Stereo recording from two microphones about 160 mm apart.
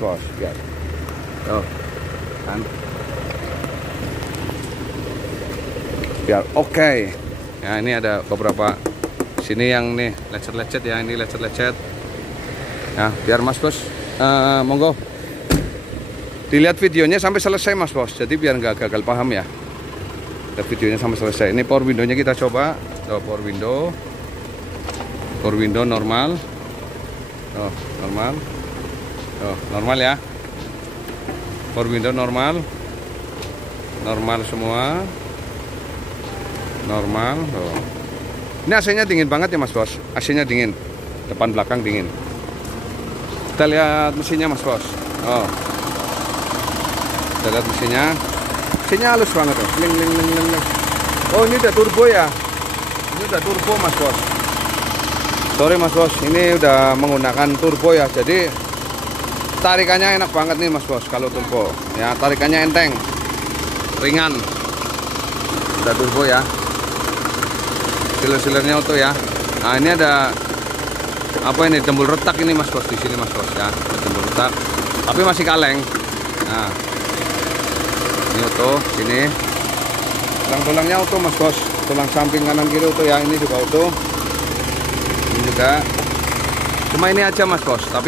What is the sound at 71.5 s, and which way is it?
Speech, centre (ahead or behind).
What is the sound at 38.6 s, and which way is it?
Speech, 5° left (ahead or behind).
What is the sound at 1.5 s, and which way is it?
Speech, 20° right (ahead or behind).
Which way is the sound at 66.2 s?
20° left (ahead or behind).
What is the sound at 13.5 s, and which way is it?
Speech, 30° left (ahead or behind).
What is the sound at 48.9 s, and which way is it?
Speech, 15° right (ahead or behind).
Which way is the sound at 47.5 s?
5° right (ahead or behind).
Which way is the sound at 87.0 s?
15° right (ahead or behind).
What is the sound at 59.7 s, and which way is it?
Speech, 5° left (ahead or behind).